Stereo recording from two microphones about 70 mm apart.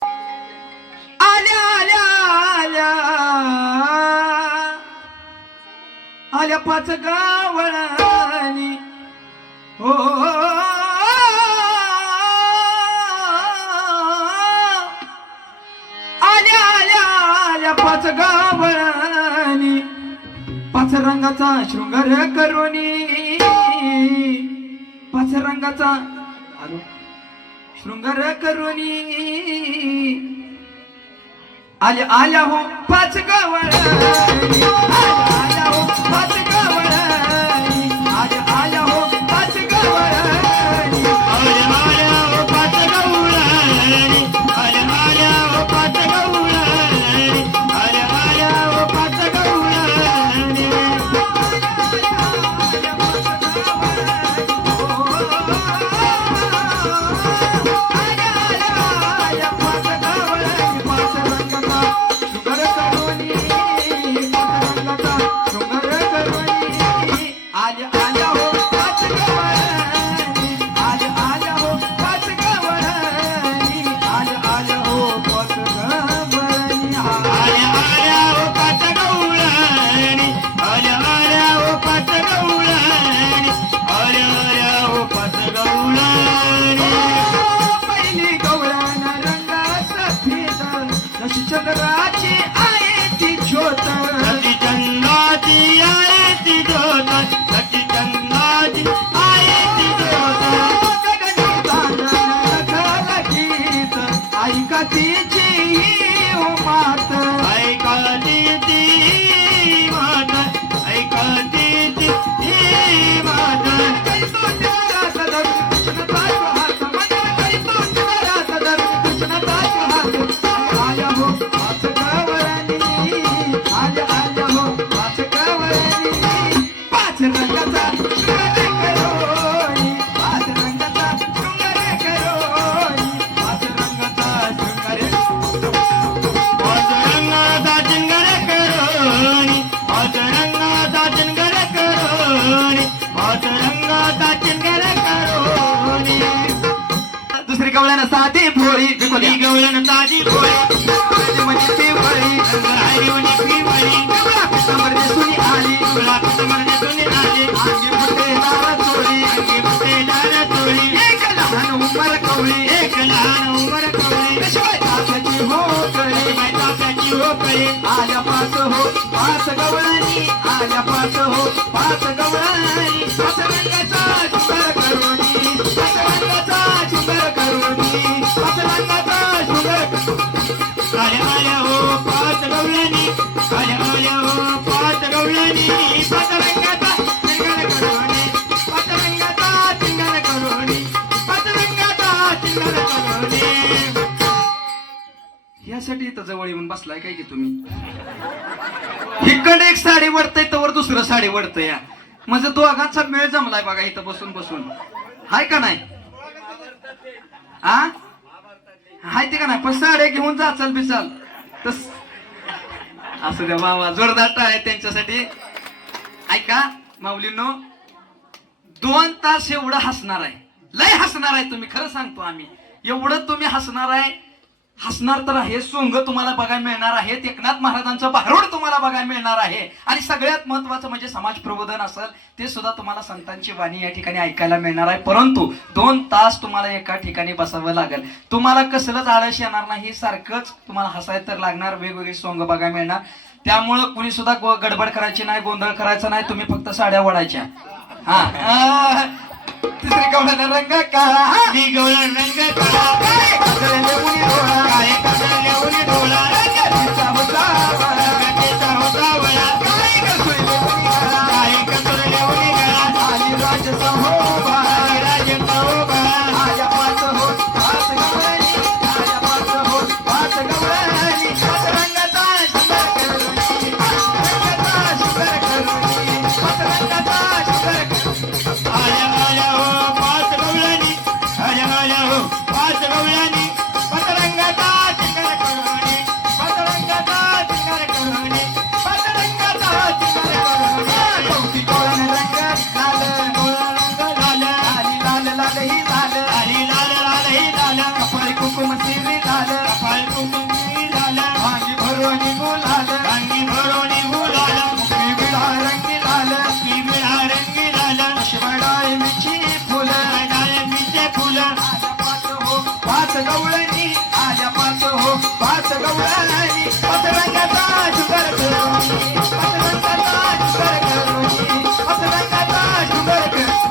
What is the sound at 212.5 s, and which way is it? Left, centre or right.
A man's voice, right.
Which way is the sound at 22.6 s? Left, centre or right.
Right.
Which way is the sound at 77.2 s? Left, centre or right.
Right.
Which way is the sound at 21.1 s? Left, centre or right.
Right.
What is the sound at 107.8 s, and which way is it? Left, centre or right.
Music, right.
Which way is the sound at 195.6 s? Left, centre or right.
Right.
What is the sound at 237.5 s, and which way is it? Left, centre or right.
Music, right.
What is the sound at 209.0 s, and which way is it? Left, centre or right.
A man's voice, right.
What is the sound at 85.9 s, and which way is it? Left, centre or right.
Music, right.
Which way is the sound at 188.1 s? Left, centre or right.
Right.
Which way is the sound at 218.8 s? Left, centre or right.
Right.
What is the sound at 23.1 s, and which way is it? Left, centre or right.
Singing, right.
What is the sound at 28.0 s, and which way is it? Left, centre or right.
Speech, right.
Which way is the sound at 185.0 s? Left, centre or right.
Right.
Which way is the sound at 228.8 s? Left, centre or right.
Right.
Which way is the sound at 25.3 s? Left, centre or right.
Right.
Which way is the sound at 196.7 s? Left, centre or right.
Right.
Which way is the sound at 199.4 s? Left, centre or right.
Right.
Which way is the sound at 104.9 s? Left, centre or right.
Right.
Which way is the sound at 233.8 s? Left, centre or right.
Right.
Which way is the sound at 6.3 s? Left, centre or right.
Right.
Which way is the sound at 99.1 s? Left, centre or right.
Right.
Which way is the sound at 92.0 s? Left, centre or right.
Right.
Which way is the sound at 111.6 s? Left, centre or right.
Right.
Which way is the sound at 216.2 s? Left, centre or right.
Right.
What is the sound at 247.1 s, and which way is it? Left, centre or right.
Music, right.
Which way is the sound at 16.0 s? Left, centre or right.
Right.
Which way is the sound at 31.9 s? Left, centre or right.
Right.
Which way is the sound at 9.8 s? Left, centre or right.
Right.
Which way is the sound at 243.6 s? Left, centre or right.
Right.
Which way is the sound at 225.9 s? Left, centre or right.
Right.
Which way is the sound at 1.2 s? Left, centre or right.
Right.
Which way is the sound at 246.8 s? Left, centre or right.
Right.